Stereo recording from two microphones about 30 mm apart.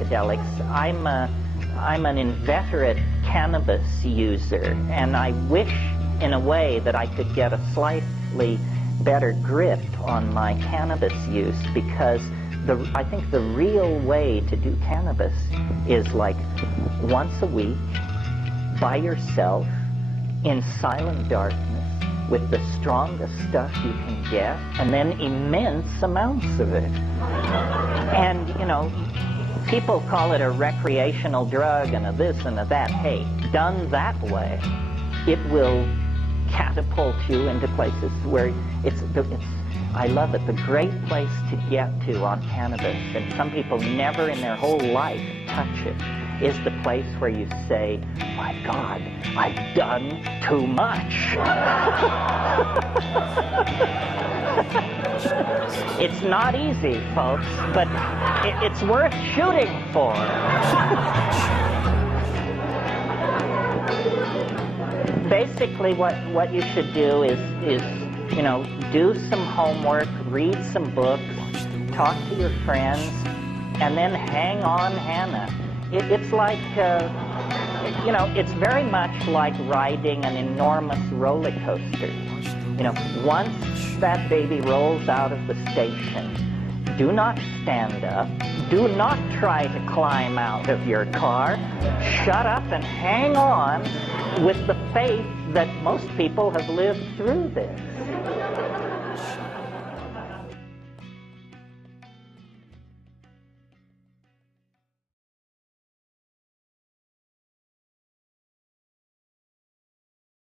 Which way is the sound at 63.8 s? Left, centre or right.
Centre.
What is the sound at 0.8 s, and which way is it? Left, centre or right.
Speech, left.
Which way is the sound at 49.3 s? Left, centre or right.
Left.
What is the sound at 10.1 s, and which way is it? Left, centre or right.
Speech, left.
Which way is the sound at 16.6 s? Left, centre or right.
Centre.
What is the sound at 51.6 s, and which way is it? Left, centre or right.
Speech, left.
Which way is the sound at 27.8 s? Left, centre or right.
Left.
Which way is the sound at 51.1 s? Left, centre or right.
Left.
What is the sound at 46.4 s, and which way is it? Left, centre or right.
Speech, left.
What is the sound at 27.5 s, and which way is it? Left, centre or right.
Music, left.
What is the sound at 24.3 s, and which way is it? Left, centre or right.
Speech, left.